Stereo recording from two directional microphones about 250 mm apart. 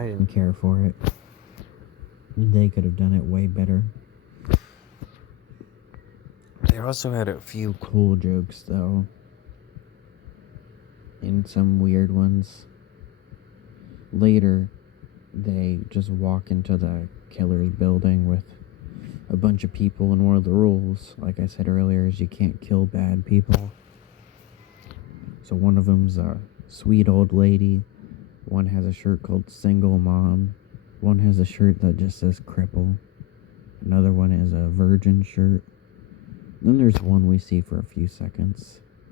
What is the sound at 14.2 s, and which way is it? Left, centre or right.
Speech, right.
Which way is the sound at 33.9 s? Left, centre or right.
Right.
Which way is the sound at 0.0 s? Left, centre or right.
Centre.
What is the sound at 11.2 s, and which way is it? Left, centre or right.
Speech, centre.